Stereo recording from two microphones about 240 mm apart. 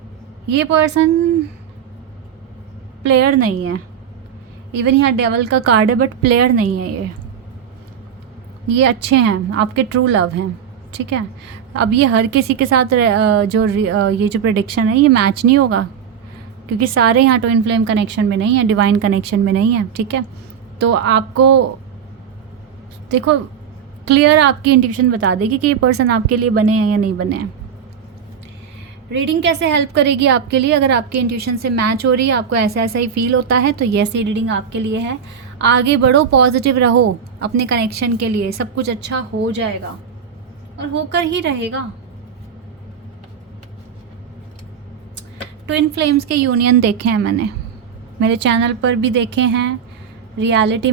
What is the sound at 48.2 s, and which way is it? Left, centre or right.
A woman's voice, right.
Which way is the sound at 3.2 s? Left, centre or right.
Right.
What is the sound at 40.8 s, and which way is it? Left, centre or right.
A woman's voice, right.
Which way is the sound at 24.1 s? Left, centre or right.
Right.